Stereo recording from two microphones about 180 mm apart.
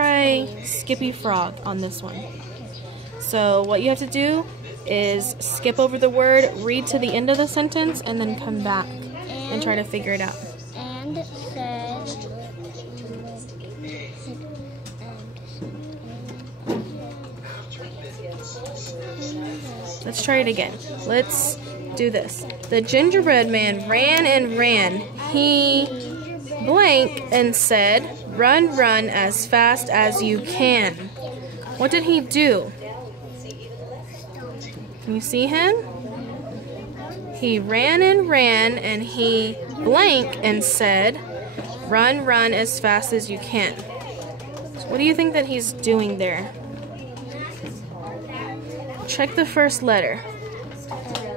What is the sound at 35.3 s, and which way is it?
A woman's voice, 60° right (ahead or behind).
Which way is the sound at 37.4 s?
60° right (ahead or behind).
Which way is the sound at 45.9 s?
35° right (ahead or behind).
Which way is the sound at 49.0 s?
60° right (ahead or behind).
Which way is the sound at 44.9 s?
60° right (ahead or behind).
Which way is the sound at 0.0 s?
45° right (ahead or behind).